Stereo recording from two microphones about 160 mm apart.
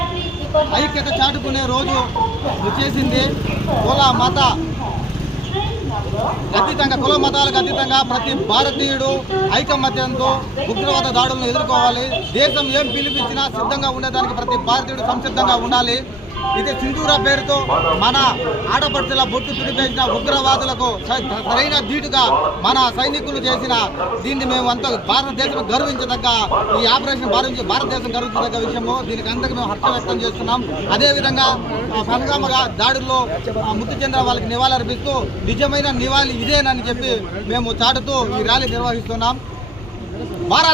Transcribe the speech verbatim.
ఐక్యత చాటుకునే రోజు వచ్చేసింది. కుల మత అతీతంగా కుల మతాలకు అతీతంగా ప్రతి భారతీయుడు ఐకమత్యంతో ఉగ్రవాద దాడులను ఎదుర్కోవాలి. దేశం ఏం పిలిపించినా సిద్ధంగా ఉండేదానికి ప్రతి భారతీయుడు సంసిద్ధంగా ఉండాలి. ఇది సింధూర పేరుతో మన ఆడపడుచుల బొట్టు పిలిపించిన ఉగ్రవాదులకు సరైన ధీటుగా మన సైనికులు చేసిన దీన్ని మేము అంత భారతదేశం గర్వించదగ్గ ఈ ఆపరేషన్ భారత భారతదేశం గర్వించదగ్గ విషయము. దీనికి అంతకు మేము హర్షం వ్యక్తం చేస్తున్నాం. అదేవిధంగా పహల్గామ్గా దాడుల్లో మృతి చెందిన వాళ్ళకి నివాళులర్పిస్తూ నిజమైన నివాళి ఇదేనని చెప్పి మేము చాటుతూ ఈ ర్యాలీ నిర్వహిస్తున్నాం. భారత్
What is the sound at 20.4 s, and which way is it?
A man's voice, 25° left (ahead or behind).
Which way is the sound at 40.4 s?
30° left (ahead or behind).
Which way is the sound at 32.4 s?
30° left (ahead or behind).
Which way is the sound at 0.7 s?
30° left (ahead or behind).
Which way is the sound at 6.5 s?
30° left (ahead or behind).